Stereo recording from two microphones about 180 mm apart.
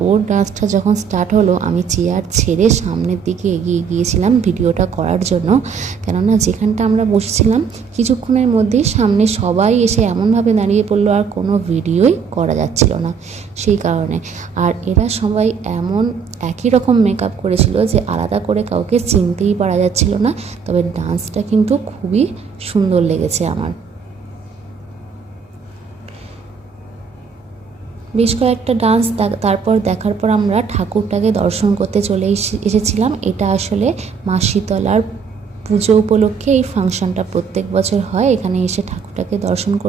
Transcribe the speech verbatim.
ওর ডান্সটা যখন স্টার্ট হলো আমি চেয়ার ছেড়ে সামনের দিকে এগিয়ে গিয়েছিলাম ভিডিওটা করার জন্য, কেননা যেখানটা আমরা বসেছিলাম কিছুক্ষণের মধ্যেই সামনে সবাই এসে এমনভাবে দাঁড়িয়ে পড়লো আর কোনো ভিডিওই করা যাচ্ছিল না সেই কারণে। আর এরা সবাই এমন একই রকম মেকআপ করেছিল যে আলাদা করে কাউকে চিনতেই পারা যাচ্ছিল না, তবে ডান্সটা কিন্তু খুবই সুন্দর লেগেছে আমার। বেশ কয়েকটা ডান্স তারপর দেখার পর আমরা ঠাকুরটাকে দর্শন করতে চলে এসেছিলাম। এটা আসলে মা শীতলার পুজো উপলক্ষে এই ফাংশনটা প্রত্যেক বছর হয়, এখানে এসে ঠাকুরটাকে দর্শন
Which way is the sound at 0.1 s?
40° right (ahead or behind).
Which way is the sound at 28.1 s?
35° right (ahead or behind).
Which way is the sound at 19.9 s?
35° right (ahead or behind).